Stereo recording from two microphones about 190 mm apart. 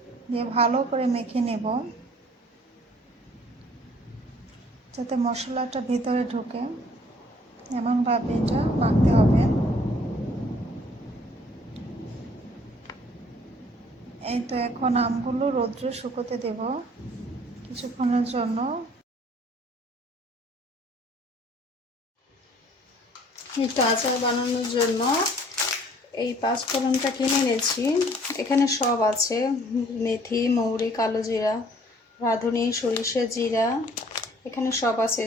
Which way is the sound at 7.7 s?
30° right (ahead or behind).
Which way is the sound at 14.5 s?
30° right (ahead or behind).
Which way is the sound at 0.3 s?
30° right (ahead or behind).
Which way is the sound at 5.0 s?
35° right (ahead or behind).